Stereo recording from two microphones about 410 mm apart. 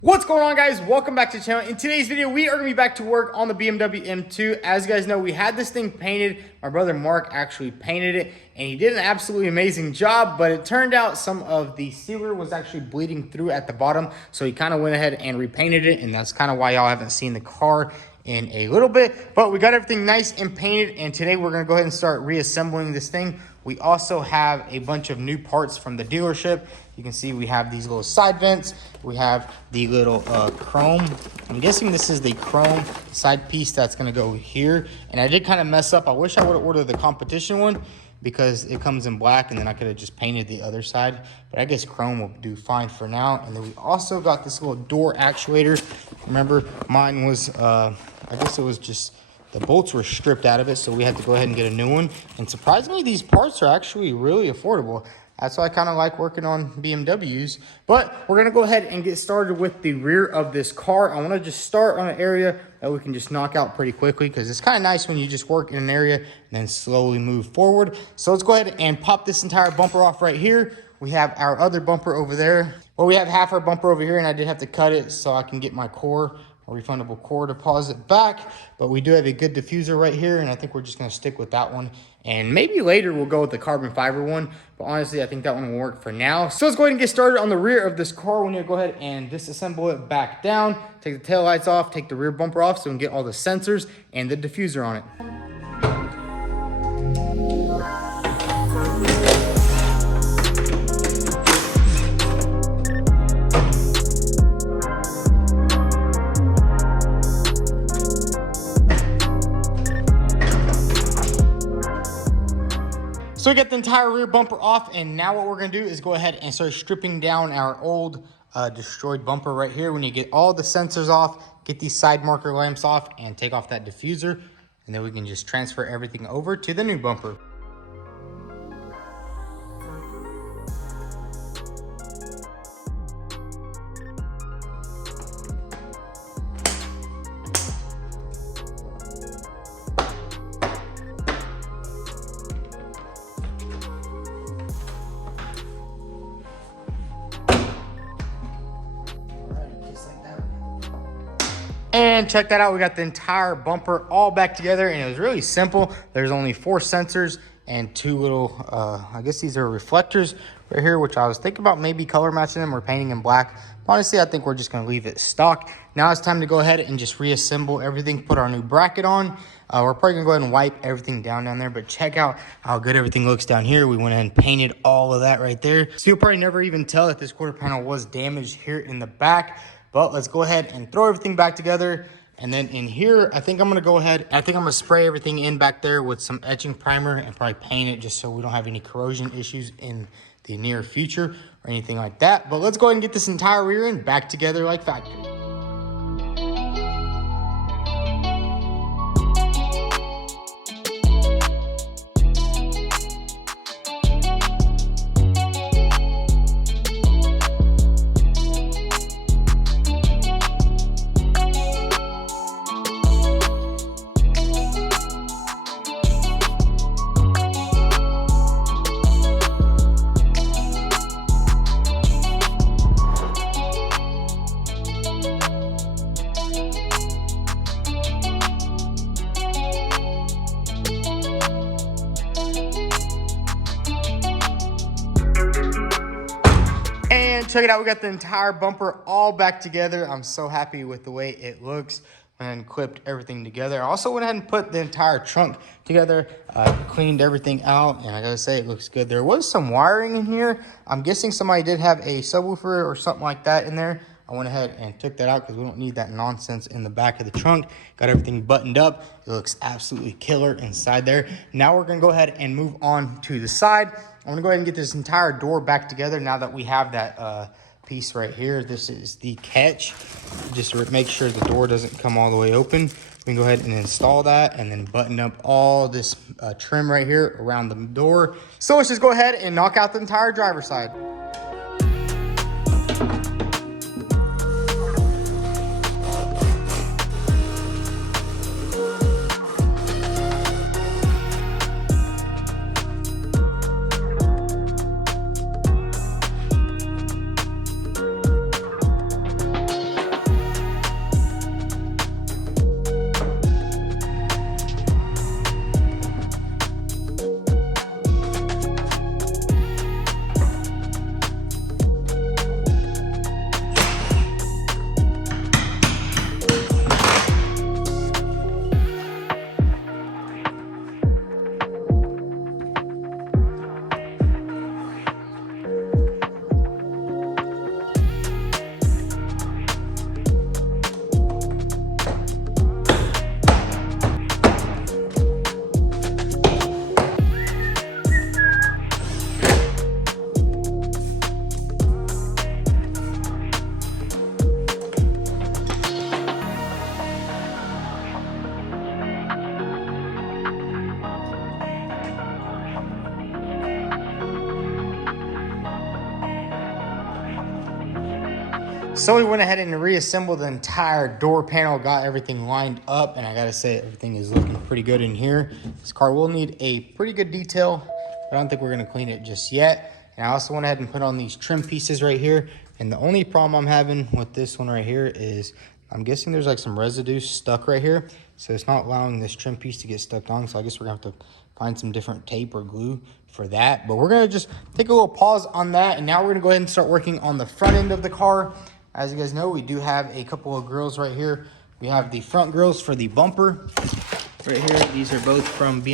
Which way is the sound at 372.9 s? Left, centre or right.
Centre.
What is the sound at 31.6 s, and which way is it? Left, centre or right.
A man's voice, centre.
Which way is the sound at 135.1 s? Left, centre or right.
Centre.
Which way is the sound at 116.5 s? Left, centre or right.
Centre.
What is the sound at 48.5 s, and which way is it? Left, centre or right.
A man's voice, centre.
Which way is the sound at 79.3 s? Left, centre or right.
Right.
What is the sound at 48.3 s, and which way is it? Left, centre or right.
A man's voice, centre.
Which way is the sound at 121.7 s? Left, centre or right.
Right.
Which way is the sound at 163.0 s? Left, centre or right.
Centre.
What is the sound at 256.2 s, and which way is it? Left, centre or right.
A man's voice, centre.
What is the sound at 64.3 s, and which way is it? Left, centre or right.
Speech, centre.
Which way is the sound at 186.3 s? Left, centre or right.
Centre.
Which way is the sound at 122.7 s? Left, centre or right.
Centre.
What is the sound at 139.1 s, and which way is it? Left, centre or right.
Music, centre.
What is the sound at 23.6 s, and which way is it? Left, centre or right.
A man's voice, centre.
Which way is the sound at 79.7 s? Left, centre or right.
Centre.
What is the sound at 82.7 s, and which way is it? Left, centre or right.
Speech, centre.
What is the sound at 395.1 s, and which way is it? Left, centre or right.
Speech, right.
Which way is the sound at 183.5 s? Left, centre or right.
Centre.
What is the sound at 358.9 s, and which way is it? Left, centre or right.
Speech, centre.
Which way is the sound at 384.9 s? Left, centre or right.
Centre.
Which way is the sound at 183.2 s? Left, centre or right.
Right.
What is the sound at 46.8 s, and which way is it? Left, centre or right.
Speech, centre.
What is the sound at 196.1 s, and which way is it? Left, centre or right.
Music, centre.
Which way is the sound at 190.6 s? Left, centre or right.
Centre.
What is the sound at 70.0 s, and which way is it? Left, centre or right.
A man's voice, centre.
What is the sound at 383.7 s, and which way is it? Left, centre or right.
A man's voice, right.